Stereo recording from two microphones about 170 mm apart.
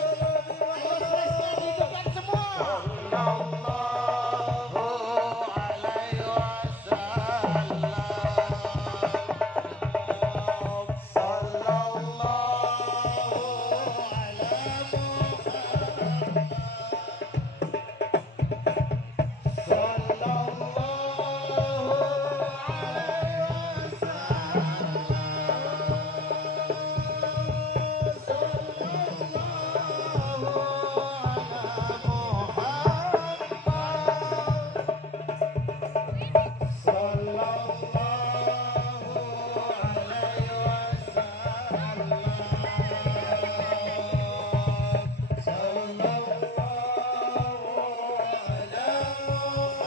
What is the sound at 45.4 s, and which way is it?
Music, 90° left.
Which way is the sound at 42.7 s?
75° left (ahead or behind).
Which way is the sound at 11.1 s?
20° left (ahead or behind).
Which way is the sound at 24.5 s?
60° right (ahead or behind).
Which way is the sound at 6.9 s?
5° right (ahead or behind).